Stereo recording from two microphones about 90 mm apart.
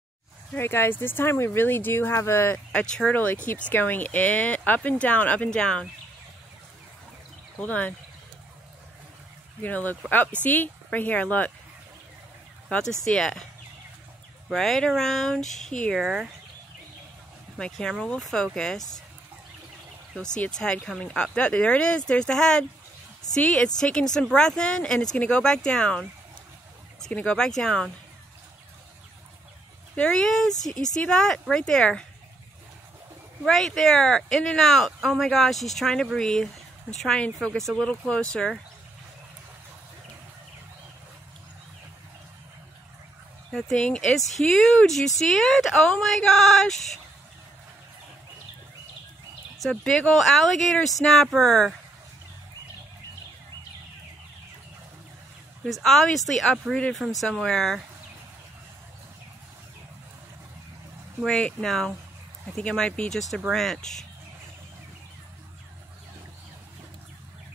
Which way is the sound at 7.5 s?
15° left (ahead or behind).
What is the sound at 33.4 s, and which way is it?
Speech, 5° left (ahead or behind).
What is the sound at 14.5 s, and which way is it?
Speech, 5° left (ahead or behind).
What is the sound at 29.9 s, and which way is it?
Speech, 10° left (ahead or behind).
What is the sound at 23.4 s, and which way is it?
Speech, 10° left (ahead or behind).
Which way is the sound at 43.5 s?
10° left (ahead or behind).